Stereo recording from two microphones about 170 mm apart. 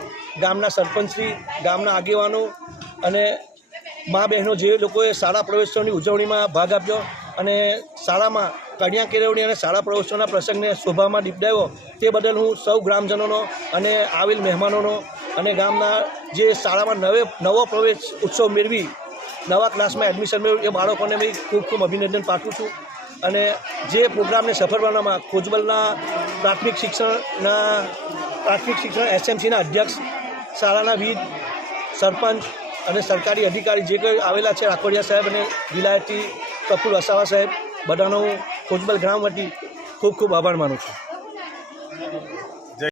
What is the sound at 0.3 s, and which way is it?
A man's voice, 25° right (ahead or behind).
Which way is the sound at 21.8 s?
20° right (ahead or behind).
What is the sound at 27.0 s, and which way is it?
Music, 20° right (ahead or behind).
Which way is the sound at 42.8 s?
Centre (ahead or behind).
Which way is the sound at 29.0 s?
20° right (ahead or behind).